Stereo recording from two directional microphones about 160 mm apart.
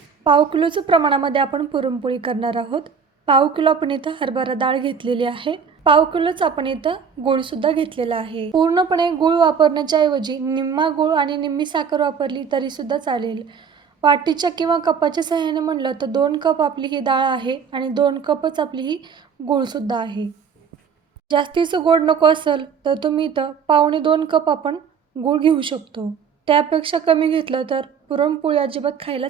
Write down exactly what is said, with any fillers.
पाव किलोच्या प्रमाणामध्ये आपण पुरणपोळी करणार आहोत। पाव किलो आपण इथं हरभरा डाळ घेतलेली आहे। पाव किलोच आपण इथं गूळ सुद्धा घेतलेला आहे। पूर्णपणे गूळ वापरण्याच्या ऐवजी निम्मा गूळ आणि निम्मी साखर वापरली तरी सुद्धा चालेल। वाटीच्या किंवा कपाच्या सहाय्याने म्हणलं तर दोन कप आपली ही डाळ आहे आणि दोन कपच आपली ही गूळ सुद्धा आहे। जास्तीचं गोड नको असेल तर तुम्ही इथं पावणे दोन कप आपण गूळ घेऊ शकतो। त्यापेक्षा कमी घेतलं तर पुरणपोळी अजिबात खायला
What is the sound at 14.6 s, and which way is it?
A woman's voice, 30° right (ahead or behind).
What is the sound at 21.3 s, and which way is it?
Speech, 30° right (ahead or behind).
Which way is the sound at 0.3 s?
30° right (ahead or behind).